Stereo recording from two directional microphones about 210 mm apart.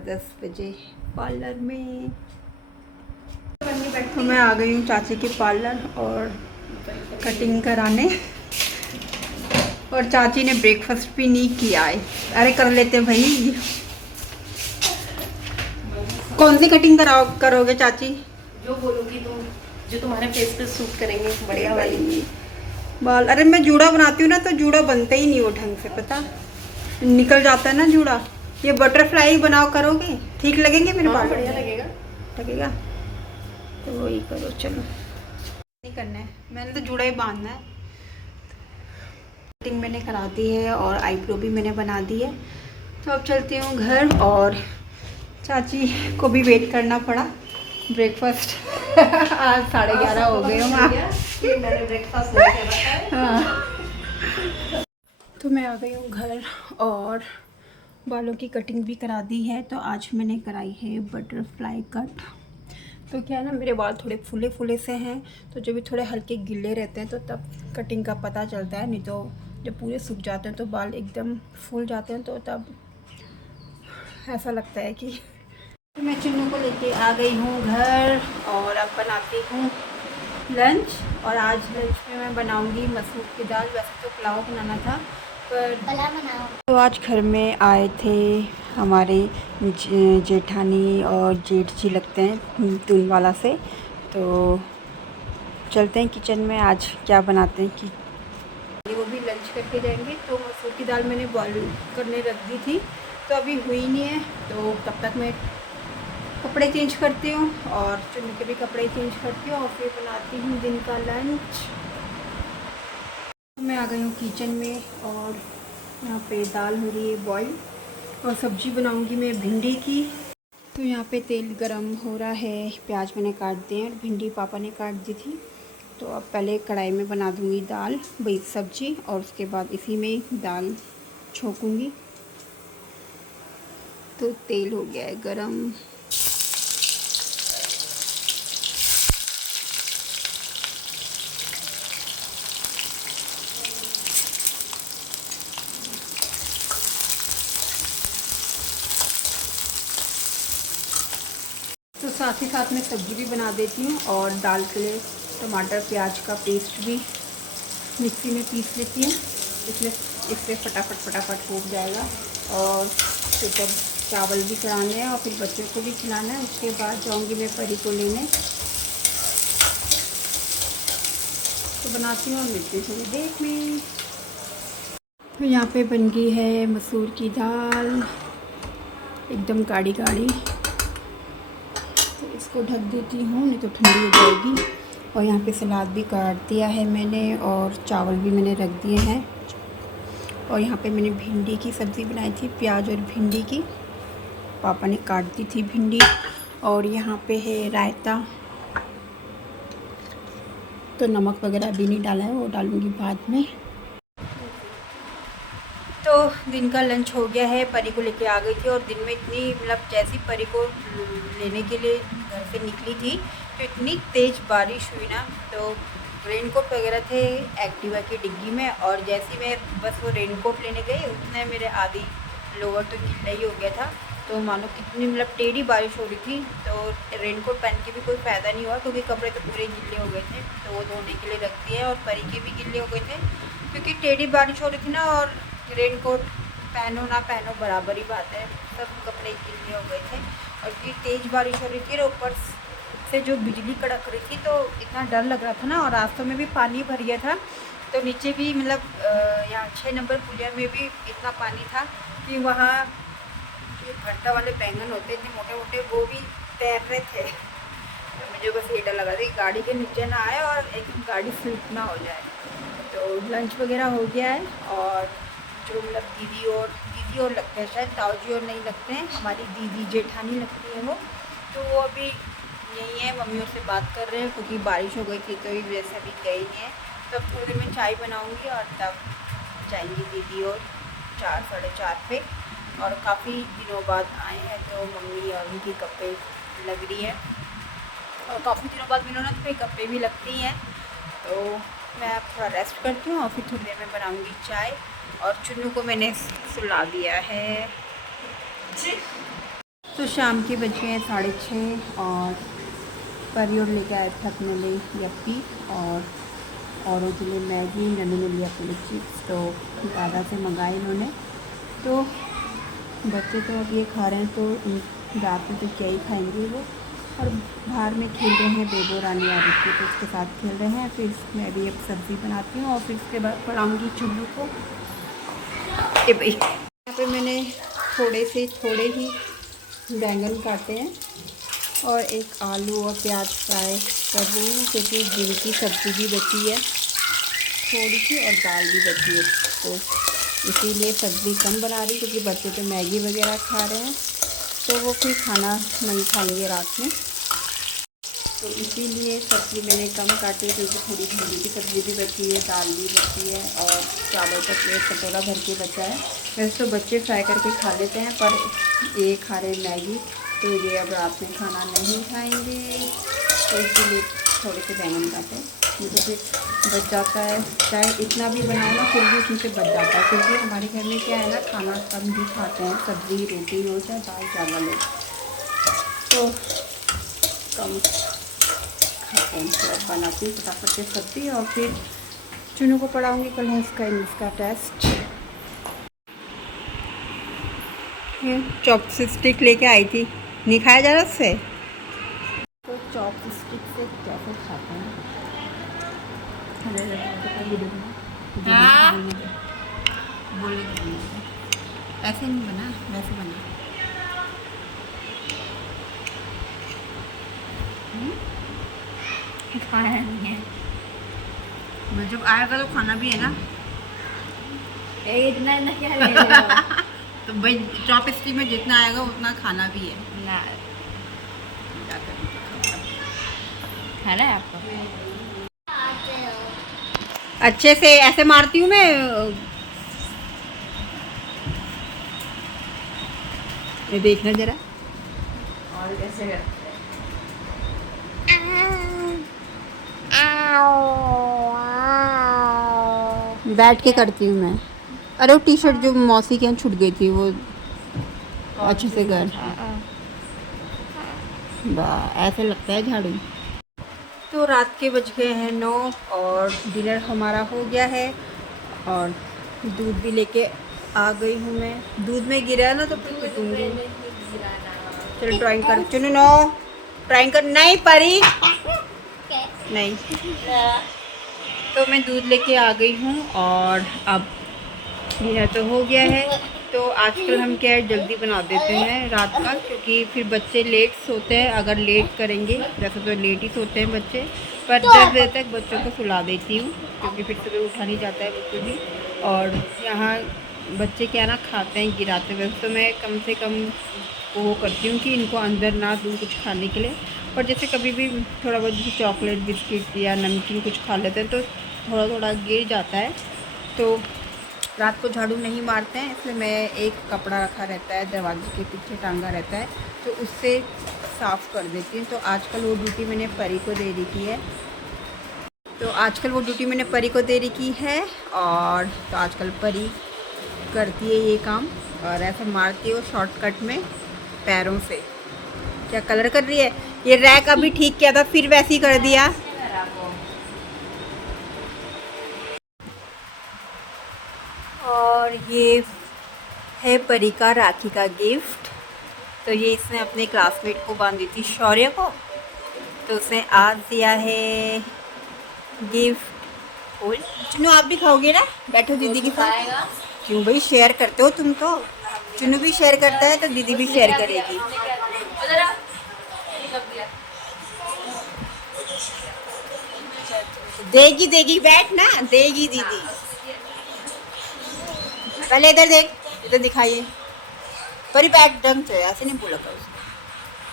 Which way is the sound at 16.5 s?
20° left (ahead or behind).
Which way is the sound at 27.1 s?
10° left (ahead or behind).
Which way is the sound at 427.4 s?
Centre (ahead or behind).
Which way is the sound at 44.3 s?
10° left (ahead or behind).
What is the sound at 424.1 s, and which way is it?
Speech, 25° right (ahead or behind).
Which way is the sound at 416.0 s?
10° left (ahead or behind).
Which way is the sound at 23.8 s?
10° left (ahead or behind).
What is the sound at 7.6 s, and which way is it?
A woman's voice, 10° left (ahead or behind).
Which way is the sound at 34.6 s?
5° left (ahead or behind).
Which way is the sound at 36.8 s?
5° left (ahead or behind).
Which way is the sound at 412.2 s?
10° left (ahead or behind).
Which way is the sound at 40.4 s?
Centre (ahead or behind).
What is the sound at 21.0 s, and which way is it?
A woman's voice, 5° right (ahead or behind).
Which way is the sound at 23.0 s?
10° left (ahead or behind).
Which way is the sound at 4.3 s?
10° left (ahead or behind).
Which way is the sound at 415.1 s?
20° right (ahead or behind).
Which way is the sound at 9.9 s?
15° left (ahead or behind).